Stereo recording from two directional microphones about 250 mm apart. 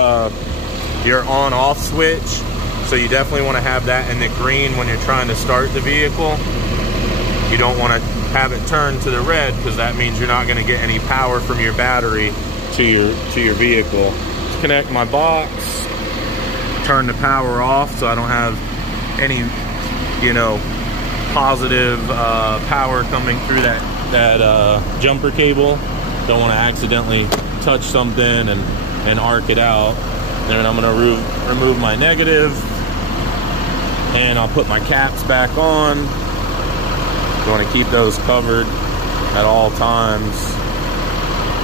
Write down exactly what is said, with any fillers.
uh, your on-off switch, so you definitely want to have that in the green when you're trying to start the vehicle. You don't want to have it turn to the red, because that means you're not going to get any power from your battery to your to your vehicle. Connect my box, turn the power off so I don't have any, you know, positive uh, power coming through that that uh, jumper cable. Don't want to accidentally touch something and and arc it out. Then I'm going to re remove my negative, and I'll put my caps back on. You want to keep those covered at all times.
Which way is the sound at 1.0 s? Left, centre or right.
Centre.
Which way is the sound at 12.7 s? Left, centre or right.
Left.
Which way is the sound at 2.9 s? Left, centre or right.
Centre.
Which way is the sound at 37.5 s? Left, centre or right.
Centre.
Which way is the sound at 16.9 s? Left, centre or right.
Centre.